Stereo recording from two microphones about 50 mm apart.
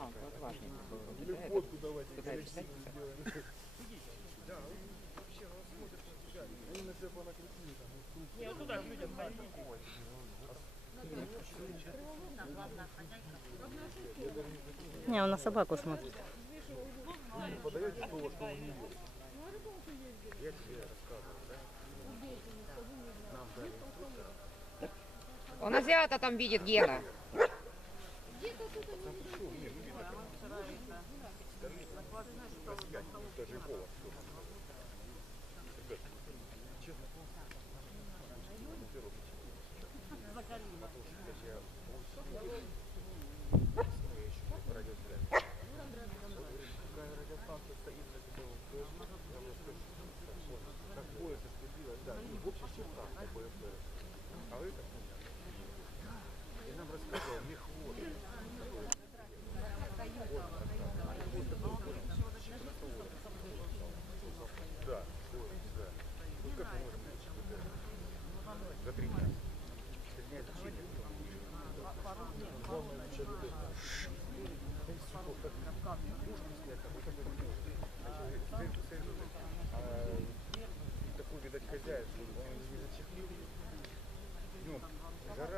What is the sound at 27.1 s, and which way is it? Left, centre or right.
Bow-wow, centre.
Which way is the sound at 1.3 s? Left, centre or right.
Centre.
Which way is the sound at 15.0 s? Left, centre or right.
Right.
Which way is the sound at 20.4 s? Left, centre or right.
Centre.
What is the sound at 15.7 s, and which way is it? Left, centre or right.
Speech, centre.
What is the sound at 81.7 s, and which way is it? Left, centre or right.
Vehicle, centre.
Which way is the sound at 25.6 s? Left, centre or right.
Centre.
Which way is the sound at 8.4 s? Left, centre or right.
Centre.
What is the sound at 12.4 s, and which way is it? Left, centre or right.
Speech, centre.